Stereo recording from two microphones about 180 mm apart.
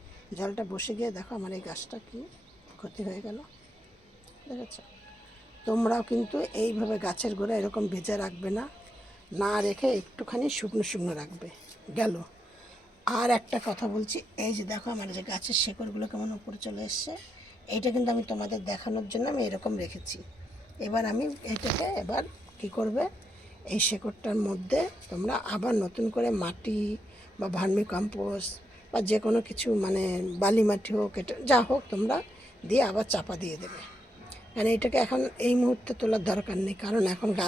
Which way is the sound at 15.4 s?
25° right (ahead or behind).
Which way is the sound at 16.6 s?
20° left (ahead or behind).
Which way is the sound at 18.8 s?
20° left (ahead or behind).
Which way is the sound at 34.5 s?
10° left (ahead or behind).